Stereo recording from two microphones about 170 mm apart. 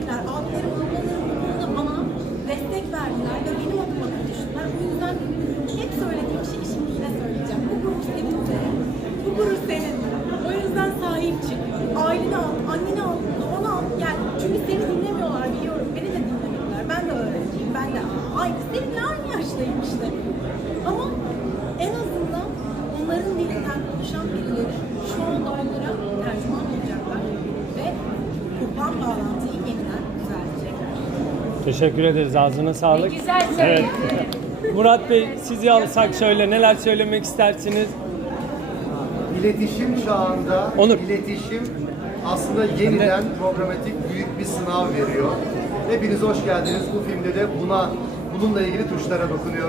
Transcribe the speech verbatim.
Abilerim, ablalarım bu konuda bana destek verdiler ve benim adıma konuştular. O yüzden hep söylediğim şeyi şimdi yine söyleyeceğim. Bu gurur hepimize. Bu gurur senin. O yüzden sahip çık. Aileni al, anneni al, onu al. Gel. Çünkü seni dinlemiyorlar biliyorum. Beni de dinlemiyorlar. Ben de öğrenciyim. Ben de aynı. Seninle aynı yaştayım işte. Ama en azından onların dilinden konuşan birileri şu anda onlara tercüman olacaklar ve kopan bağlantıyı yeniden düzeltecekler. Teşekkür ederiz. Ağzına sağlık. Ne güzel söyledin. Evet. Murat Bey, sizi alsak şöyle neler söylemek istersiniz? İletişim çağında, Onur. iletişim aslında yeniden programatik büyük bir sınav veriyor. Hepiniz hoş geldiniz. Bu filmde de buna bununla ilgili tuşlara dokunuyoruz.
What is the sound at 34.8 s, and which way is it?
A man's voice, 40° right (ahead or behind).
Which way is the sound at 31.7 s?
45° right (ahead or behind).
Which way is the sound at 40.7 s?
55° right (ahead or behind).